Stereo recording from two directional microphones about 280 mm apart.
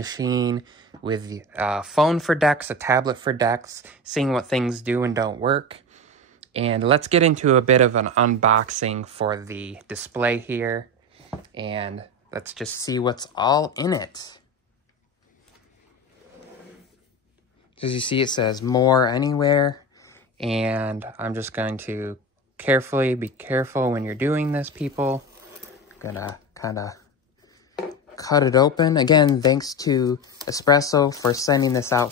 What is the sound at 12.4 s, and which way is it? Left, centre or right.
Speech, centre.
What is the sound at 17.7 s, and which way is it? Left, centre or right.
Speech, centre.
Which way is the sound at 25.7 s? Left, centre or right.
Centre.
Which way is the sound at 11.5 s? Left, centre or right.
Centre.